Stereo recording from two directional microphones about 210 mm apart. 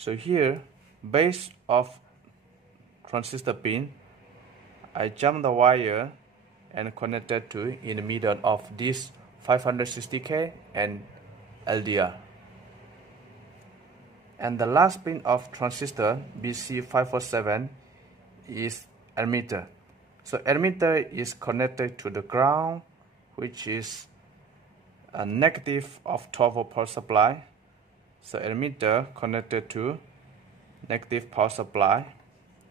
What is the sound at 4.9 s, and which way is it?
Speech, 30° right (ahead or behind).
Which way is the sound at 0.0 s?
30° right (ahead or behind).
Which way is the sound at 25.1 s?
25° right (ahead or behind).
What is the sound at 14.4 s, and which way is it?
Speech, 15° right (ahead or behind).